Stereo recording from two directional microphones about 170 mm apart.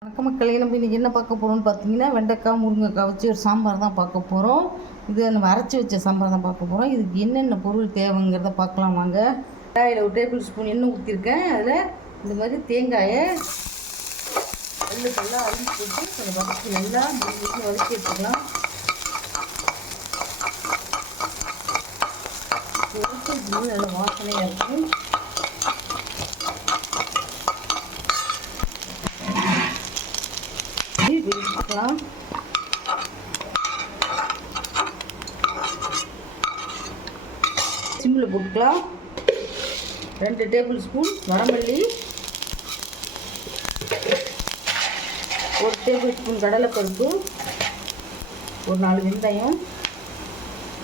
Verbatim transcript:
வணக்கம் மக்களே, நம்ம இன்றைக்கி என்ன பார்க்க போகிறோம்னு பார்த்தீங்கன்னா வெண்டைக்காய் முருங்கைக்காய் வச்சு ஒரு சாம்பார் தான் பார்க்க போகிறோம். இது நம்ம அரைச்சி வச்ச சாம்பார் தான் பார்க்க போகிறோம். இதுக்கு என்னென்ன பொருள் தேவைங்கிறத பார்க்கலாம் வாங்க. கடாயில் ஒரு டேபிள் ஸ்பூன் எண்ணெய் ஊற்றிருக்கேன். அதில் இந்த மாதிரி தேங்காயை எல்லாம் அள்ளி போட்டு கொஞ்சம் வதக்கி நல்லா வதக்கி எடுத்துக்கலாம். நல்ல வாசனையாக இருக்கும். எடுத்துக்கலாம். சிம்மில் போட்டுக்கலாம். ரெண்டு டேபிள் ஸ்பூன் வரமல்லி, ஒரு டேபிள் ஸ்பூன் கடலைப்பருப்பு, ஒரு நாலு வெந்தயம்,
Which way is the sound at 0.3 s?
45° right (ahead or behind).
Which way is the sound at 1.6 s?
50° right (ahead or behind).